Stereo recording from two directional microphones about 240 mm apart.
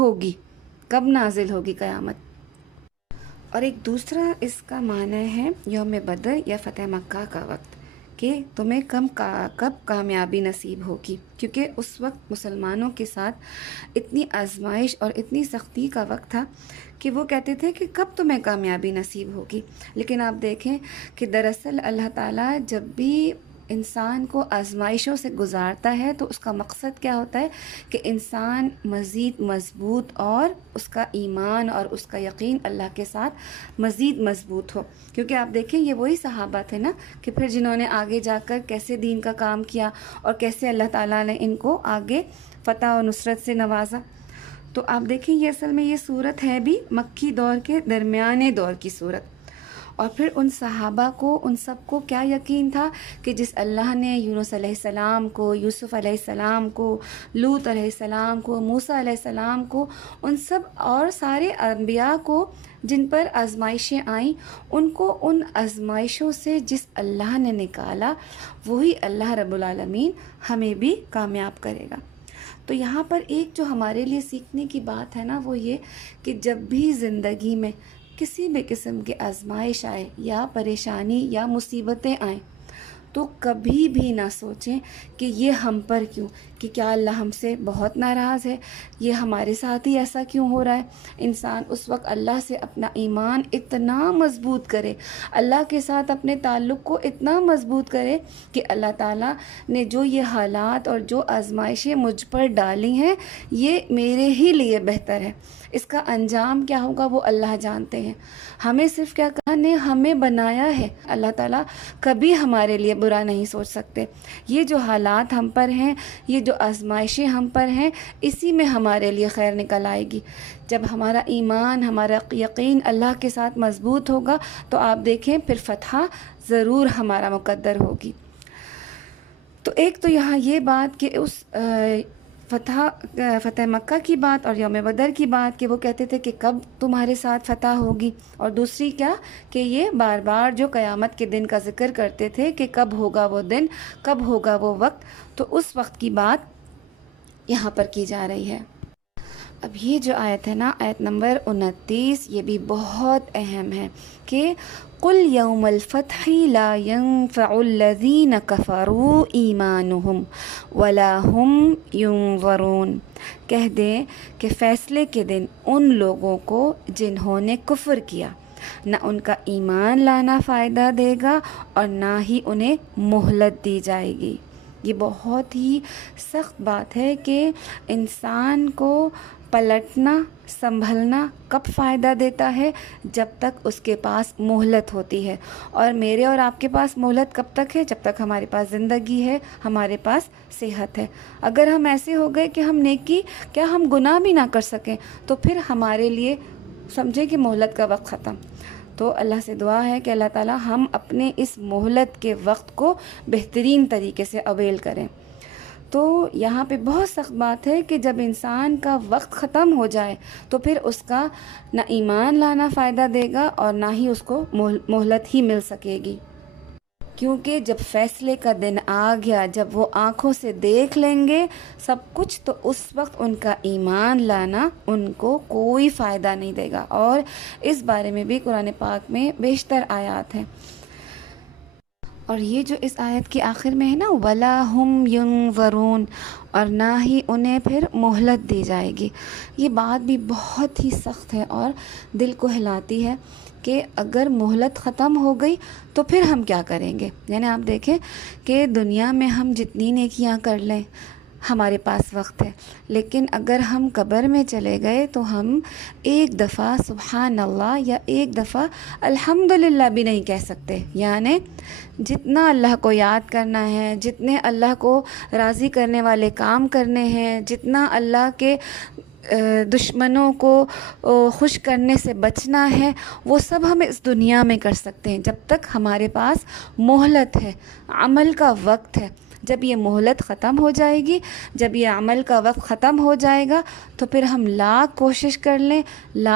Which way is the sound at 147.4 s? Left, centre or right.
Right.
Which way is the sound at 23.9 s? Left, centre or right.
Right.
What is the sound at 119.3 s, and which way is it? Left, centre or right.
A woman's voice, right.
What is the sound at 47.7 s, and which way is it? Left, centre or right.
Speech, right.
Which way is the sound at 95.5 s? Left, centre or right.
Right.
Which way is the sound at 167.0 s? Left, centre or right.
Right.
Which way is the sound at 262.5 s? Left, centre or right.
Right.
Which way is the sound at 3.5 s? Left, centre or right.
Right.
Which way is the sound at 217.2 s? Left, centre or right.
Right.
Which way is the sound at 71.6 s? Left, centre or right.
Right.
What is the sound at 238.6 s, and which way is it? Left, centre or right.
A woman's voice, right.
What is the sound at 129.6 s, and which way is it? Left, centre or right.
A woman's voice, right.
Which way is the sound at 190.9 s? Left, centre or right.
Right.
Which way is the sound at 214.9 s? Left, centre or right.
Right.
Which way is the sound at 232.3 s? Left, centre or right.
Right.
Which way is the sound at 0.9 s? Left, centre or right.
Right.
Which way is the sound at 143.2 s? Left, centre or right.
Right.